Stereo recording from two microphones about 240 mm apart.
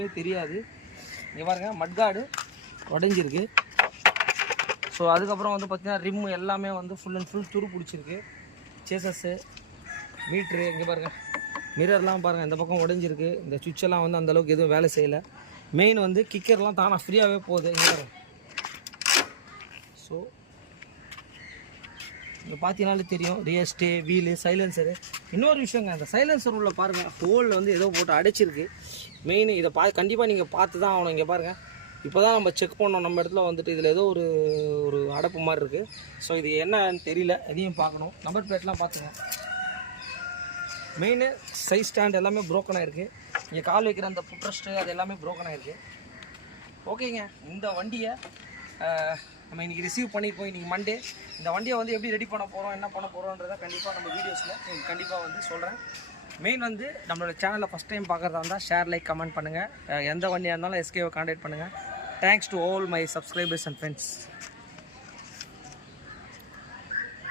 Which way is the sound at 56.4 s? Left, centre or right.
Centre.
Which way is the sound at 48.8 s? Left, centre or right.
Centre.